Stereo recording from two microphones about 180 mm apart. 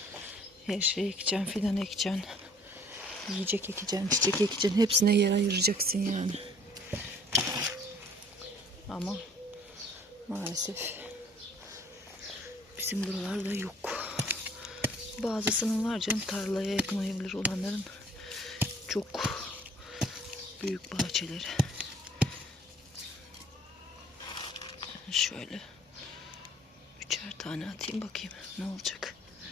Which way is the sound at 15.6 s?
5° left (ahead or behind).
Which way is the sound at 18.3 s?
Centre (ahead or behind).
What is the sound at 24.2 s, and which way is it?
Biting, 25° left (ahead or behind).